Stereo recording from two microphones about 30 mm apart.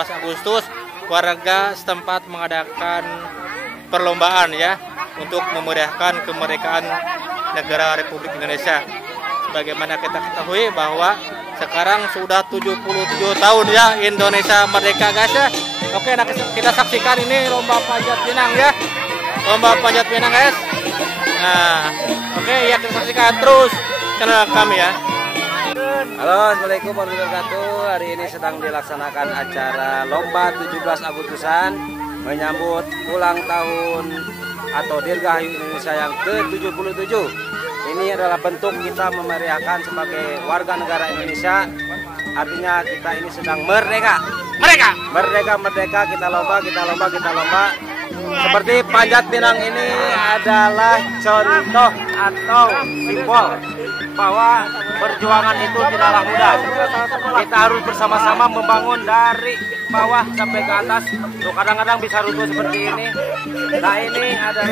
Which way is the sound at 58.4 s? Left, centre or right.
Centre.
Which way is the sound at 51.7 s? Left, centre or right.
Left.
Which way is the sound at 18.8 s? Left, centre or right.
Right.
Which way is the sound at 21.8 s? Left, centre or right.
Right.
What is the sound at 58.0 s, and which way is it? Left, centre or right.
Speech, left.